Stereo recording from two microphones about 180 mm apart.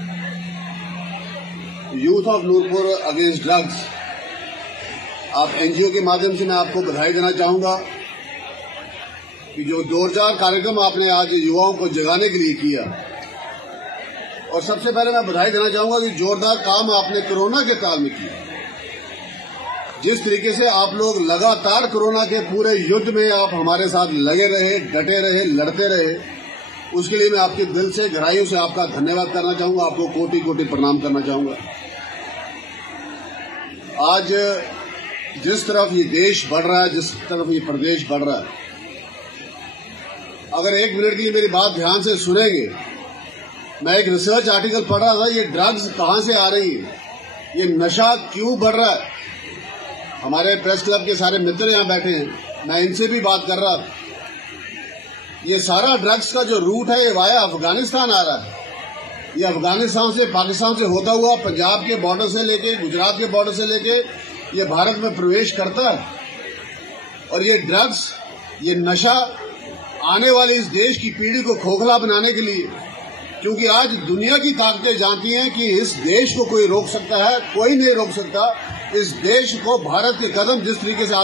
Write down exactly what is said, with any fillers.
Youth of Nurpur against drugs, आप NGO के माध्यम से मैं आपको बधाई देना चाहूंगा कि जो दो चार कार्यक्रम आपने आज युवाओं को जगाने के लिए किया, और सबसे पहले मैं बधाई देना चाहूंगा कि जोरदार काम आपने कोरोना के काल में किया। जिस तरीके से आप लोग लगातार कोरोना के पूरे युद्ध में आप हमारे साथ लगे रहे, डटे रहे, लड़ते रहे, उसके लिए मैं आपके दिल से गहराइयों से आपका धन्यवाद करना चाहूंगा, आपको कोटि कोटि प्रणाम करना चाहूंगा। आज जिस तरफ ये देश बढ़ रहा है, जिस तरफ ये प्रदेश बढ़ रहा है, अगर एक मिनट के लिए मेरी बात ध्यान से सुनेंगे, मैं एक रिसर्च आर्टिकल पढ़ रहा था, ये ड्रग्स कहां से आ रही है, ये नशा क्यों बढ़ रहा है। हमारे प्रेस क्लब के सारे मित्र यहां बैठे हैं, मैं इनसे भी बात कर रहा था। ये सारा ड्रग्स का जो रूट है ये वाया अफगानिस्तान आ रहा है। ये अफगानिस्तान से, पाकिस्तान से होता हुआ पंजाब के बॉर्डर से लेके, गुजरात के बॉर्डर से लेके ये भारत में प्रवेश करता है। और ये ड्रग्स, ये नशा आने वाली इस देश की पीढ़ी को खोखला बनाने के लिए, क्योंकि आज दुनिया की ताकतें जानती हैं कि इस देश को कोई रोक सकता है, कोई नहीं रोक सकता। इस देश को, भारत के कदम जिस तरीके से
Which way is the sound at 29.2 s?
20° left (ahead or behind).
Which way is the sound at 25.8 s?
20° left (ahead or behind).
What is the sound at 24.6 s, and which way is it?
A man's voice, 35° left (ahead or behind).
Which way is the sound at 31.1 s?
20° left (ahead or behind).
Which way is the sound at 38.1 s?
20° left (ahead or behind).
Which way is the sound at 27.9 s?
35° left (ahead or behind).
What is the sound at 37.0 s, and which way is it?
A man's voice, 35° left (ahead or behind).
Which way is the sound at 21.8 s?
20° left (ahead or behind).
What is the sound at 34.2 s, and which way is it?
A man's voice, centre (ahead or behind).